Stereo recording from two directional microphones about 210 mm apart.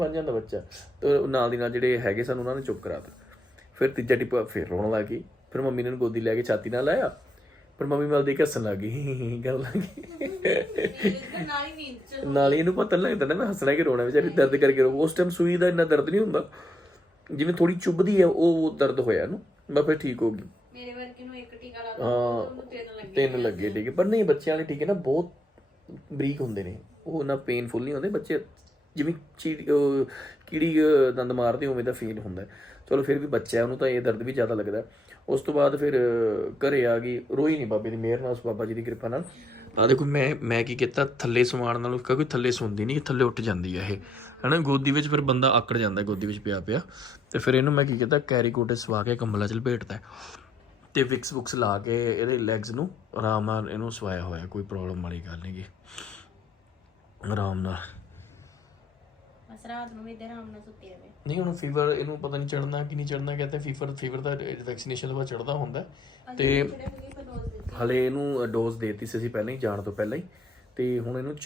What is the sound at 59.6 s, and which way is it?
A woman's voice, 5° right (ahead or behind).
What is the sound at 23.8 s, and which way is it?
Speech, 15° right (ahead or behind).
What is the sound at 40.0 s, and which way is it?
Speech, 10° right (ahead or behind).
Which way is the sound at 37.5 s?
20° right (ahead or behind).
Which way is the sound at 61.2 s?
20° left (ahead or behind).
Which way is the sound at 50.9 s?
10° left (ahead or behind).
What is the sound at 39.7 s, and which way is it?
A man's voice, 30° right (ahead or behind).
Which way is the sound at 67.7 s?
5° right (ahead or behind).